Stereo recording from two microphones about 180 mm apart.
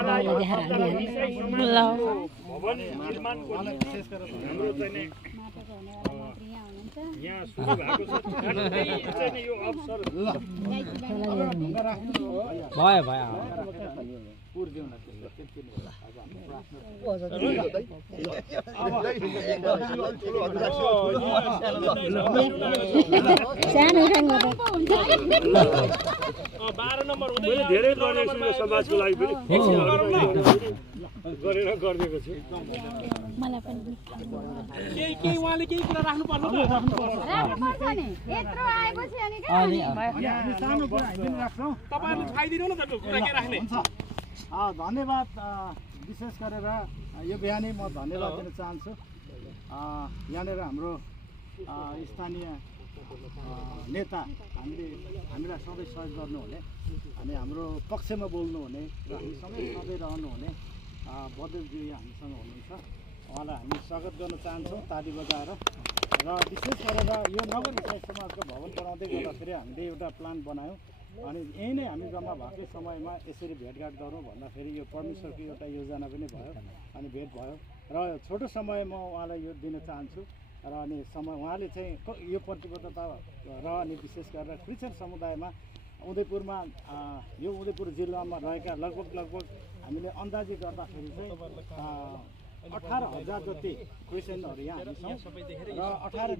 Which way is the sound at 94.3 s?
30° left (ahead or behind).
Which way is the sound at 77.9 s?
45° left (ahead or behind).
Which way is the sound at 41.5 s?
5° left (ahead or behind).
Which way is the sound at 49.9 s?
20° left (ahead or behind).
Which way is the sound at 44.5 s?
15° left (ahead or behind).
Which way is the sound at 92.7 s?
40° left (ahead or behind).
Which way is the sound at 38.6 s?
20° left (ahead or behind).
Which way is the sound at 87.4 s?
45° left (ahead or behind).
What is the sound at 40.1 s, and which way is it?
Speech, 60° right (ahead or behind).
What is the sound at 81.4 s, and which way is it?
Speech, 45° left (ahead or behind).